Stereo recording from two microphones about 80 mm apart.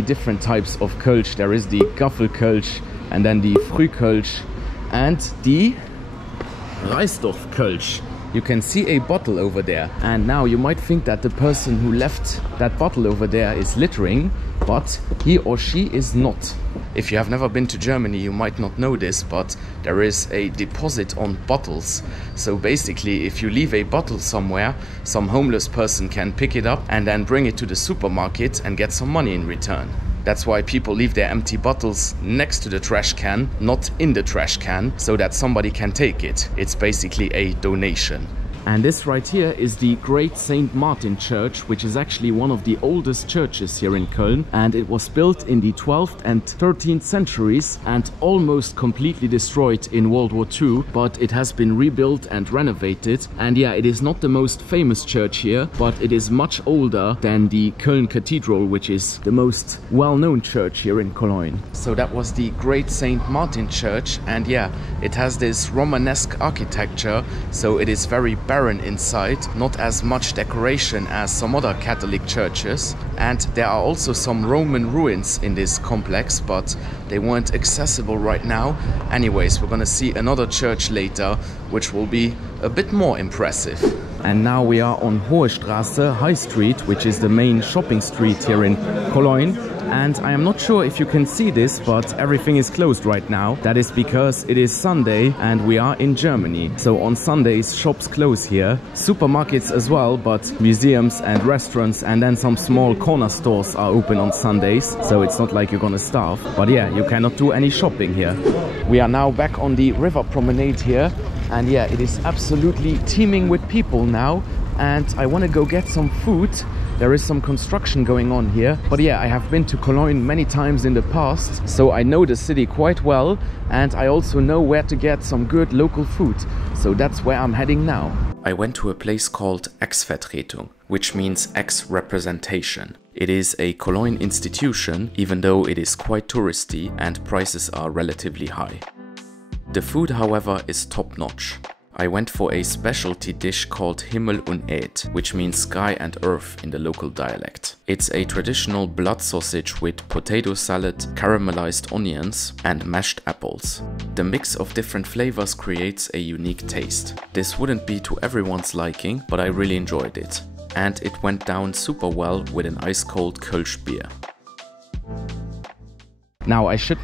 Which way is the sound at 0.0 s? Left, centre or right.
Centre.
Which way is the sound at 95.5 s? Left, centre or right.
Right.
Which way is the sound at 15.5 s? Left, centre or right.
Right.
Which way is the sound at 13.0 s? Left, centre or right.
Right.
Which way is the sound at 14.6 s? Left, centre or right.
Centre.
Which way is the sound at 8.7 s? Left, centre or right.
Right.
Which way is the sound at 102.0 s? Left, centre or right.
Right.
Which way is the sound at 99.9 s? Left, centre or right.
Right.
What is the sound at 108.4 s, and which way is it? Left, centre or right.
Speech, centre.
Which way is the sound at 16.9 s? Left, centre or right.
Centre.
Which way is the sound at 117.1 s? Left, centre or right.
Centre.